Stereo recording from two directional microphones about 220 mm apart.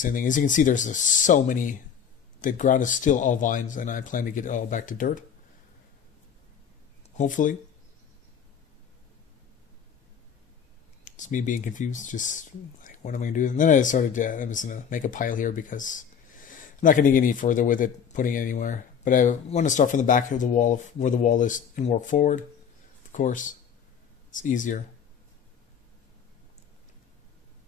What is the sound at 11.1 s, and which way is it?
Speech, 35° left (ahead or behind).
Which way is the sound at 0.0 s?
35° left (ahead or behind).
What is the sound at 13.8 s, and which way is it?
Speech, 35° left (ahead or behind).